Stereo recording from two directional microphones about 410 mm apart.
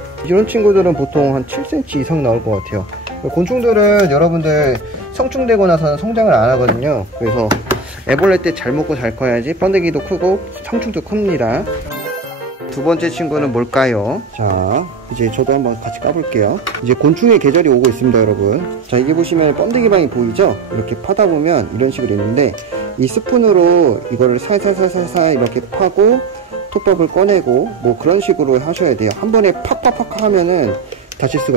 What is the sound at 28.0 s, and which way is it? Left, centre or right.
Speech, centre.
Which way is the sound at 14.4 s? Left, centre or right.
Centre.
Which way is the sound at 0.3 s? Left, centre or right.
Centre.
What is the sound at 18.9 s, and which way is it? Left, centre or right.
Speech, centre.